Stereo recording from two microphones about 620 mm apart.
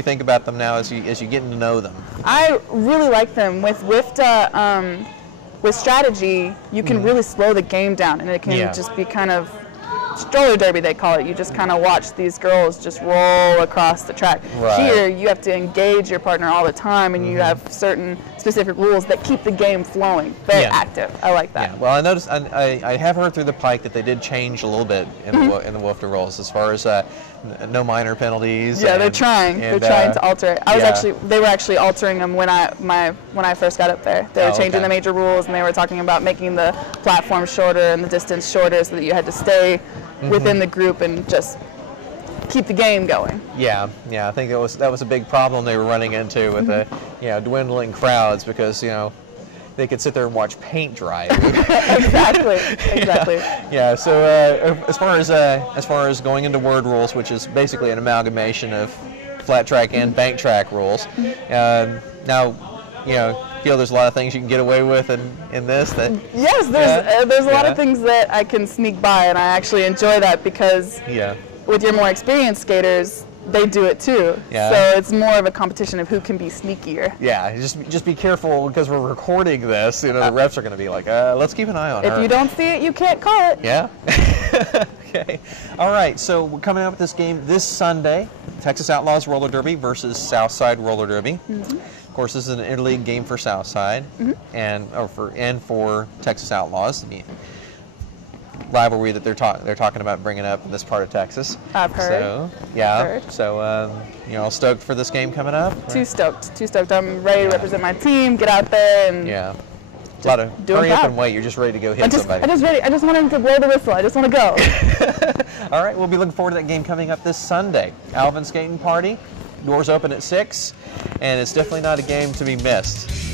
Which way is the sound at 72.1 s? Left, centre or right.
Left.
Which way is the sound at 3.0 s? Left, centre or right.
Left.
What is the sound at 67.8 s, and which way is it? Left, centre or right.
Speech, left.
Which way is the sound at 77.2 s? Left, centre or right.
Right.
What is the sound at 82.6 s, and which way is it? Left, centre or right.
Speech, left.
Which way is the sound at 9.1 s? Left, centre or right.
Left.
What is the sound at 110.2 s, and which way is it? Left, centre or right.
Speech, right.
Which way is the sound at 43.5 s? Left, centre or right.
Right.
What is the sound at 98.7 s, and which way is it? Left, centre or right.
A man's voice, right.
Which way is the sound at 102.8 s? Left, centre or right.
Right.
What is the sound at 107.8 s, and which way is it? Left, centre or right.
Speech, left.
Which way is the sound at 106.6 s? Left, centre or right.
Left.